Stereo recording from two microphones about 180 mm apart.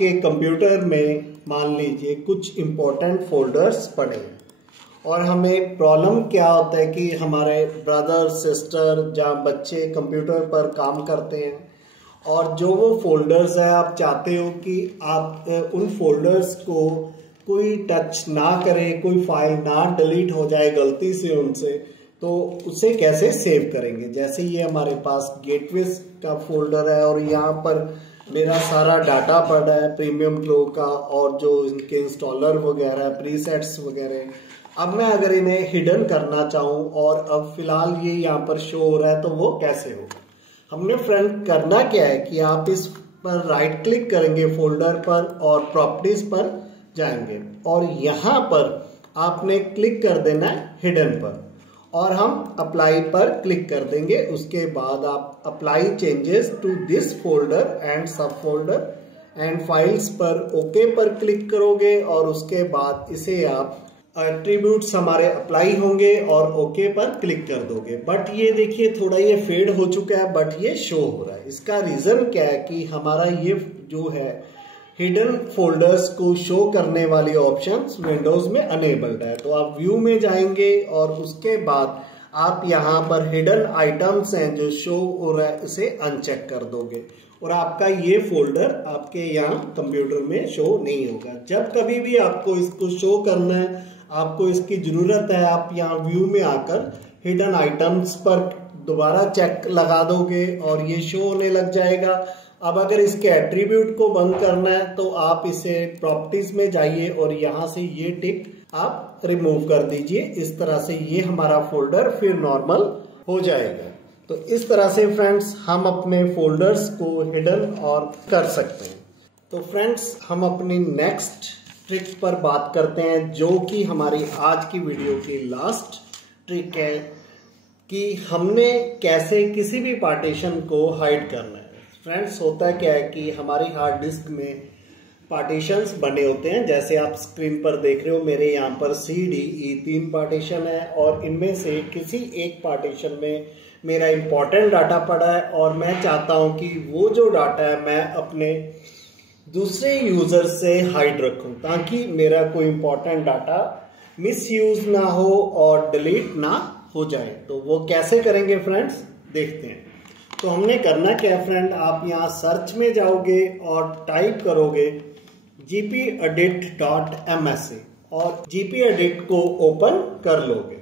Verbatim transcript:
के कंप्यूटर में मान लीजिए कुछ इम्पोर्टेंट फोल्डर्स पड़े और हमें प्रॉब्लम क्या होता है कि हमारे ब्रदर सिस्टर जहाँ बच्चे कंप्यूटर पर काम करते हैं और जो वो फोल्डर्स है आप चाहते हो कि आप उन फोल्डर्स को कोई टच ना करें, कोई फाइल ना डिलीट हो जाए गलती से उनसे, तो उसे कैसे सेव करेंगे। जैसे ये हमारे पास गेटवे का फोल्डर है और यहाँ पर मेरा सारा डाटा पड़ा है प्रीमियम प्रो का और जो इनके इंस्टॉलर वगैरह प्रीसेट्स वगैरह। अब मैं अगर इन्हें हिडन करना चाहूँ और अब फिलहाल ये यहाँ पर शो हो रहा है तो वो कैसे होगा। हमने फ्रेंड करना क्या है कि आप इस पर राइट क्लिक करेंगे फोल्डर पर और प्रॉपर्टीज पर जाएंगे और यहाँ पर आपने क्लिक कर देना है हिडन पर और हम अप्लाई पर क्लिक कर देंगे। उसके बाद आप apply changes to this folder and सब फोल्डर एंड फाइल्स पर ओके पर क्लिक करोगे और उसके बाद इसे आप एट्रीब्यूट्स हमारे अप्लाई होंगे और ओके पर क्लिक कर दोगे। बट ये देखिए थोड़ा ये फेड हो चुका है बट ये शो हो रहा है। इसका रीजन क्या है कि हमारा ये जो है हिडन फोल्डर्स को शो करने वाली ऑप्शंस विंडोज में अनेबल्ड है। तो आप व्यू में जाएंगे और उसके बाद आप यहाँ पर हिडन आइटम्स हैं जो शो हो रहा है उसे अनचेक कर दोगे और आपका ये फोल्डर आपके यहाँ कंप्यूटर में शो नहीं होगा। जब कभी भी आपको इसको शो करना है, आपको इसकी जरूरत है, आप यहाँ व्यू में आकर हिडन आइटम्स पर दोबारा चेक लगा दोगे और ये शो होने लग जाएगा। अब अगर इसके एट्रीब्यूट को बंद करना है तो आप इसे प्रॉपर्टीज में जाइए और यहाँ से ये टिक आप रिमूव कर दीजिए। इस तरह से ये हमारा फोल्डर फिर नॉर्मल हो जाएगा। तो इस तरह से फ्रेंड्स हम अपने फोल्डर्स को हिडन और कर सकते हैं। तो फ्रेंड्स हम अपनी नेक्स्ट ट्रिक पर बात करते हैं जो कि हमारी आज की वीडियो की लास्ट ट्रिक है कि हमने कैसे किसी भी पार्टीशन को हाइड करना है। फ्रेंड्स होता क्या है कि हमारी हार्ड डिस्क में पार्टीशंस बने होते हैं, जैसे आप स्क्रीन पर देख रहे हो मेरे यहाँ पर सी डी ई तीन पार्टीशन है और इनमें से किसी एक पार्टीशन में मेरा इम्पोर्टेंट डाटा पड़ा है और मैं चाहता हूँ कि वो जो डाटा है मैं अपने दूसरे यूजर से हाइड रखूँ ताकि मेरा कोई इम्पोर्टेंट डाटा मिसयूज ना हो और डिलीट ना हो जाए। तो वो कैसे करेंगे फ्रेंड्स देखते हैं। तो हमने करना क्या है फ्रेंड, आप यहाँ सर्च में जाओगे और टाइप करोगे G P edit dot M S A और जी पी एडिट को ओपन कर लोगे।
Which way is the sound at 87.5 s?
40° left (ahead or behind).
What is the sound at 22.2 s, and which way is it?
Speech, 35° left (ahead or behind).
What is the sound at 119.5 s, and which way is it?
Speech, 35° left (ahead or behind).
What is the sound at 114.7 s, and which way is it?
Speech, 25° left (ahead or behind).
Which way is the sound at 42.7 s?
30° left (ahead or behind).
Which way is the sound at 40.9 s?
35° left (ahead or behind).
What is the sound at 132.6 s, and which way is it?
Speech, 35° left (ahead or behind).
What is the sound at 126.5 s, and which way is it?
Speech, 35° left (ahead or behind).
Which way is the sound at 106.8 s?
30° left (ahead or behind).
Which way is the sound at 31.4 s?
30° left (ahead or behind).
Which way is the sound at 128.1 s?
35° left (ahead or behind).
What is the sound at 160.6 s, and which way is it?
Speech, 45° left (ahead or behind).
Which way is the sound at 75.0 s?
30° left (ahead or behind).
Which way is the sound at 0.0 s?
35° left (ahead or behind).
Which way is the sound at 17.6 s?
40° left (ahead or behind).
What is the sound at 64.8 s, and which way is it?
A man's voice, 35° left (ahead or behind).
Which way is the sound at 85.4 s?
25° left (ahead or behind).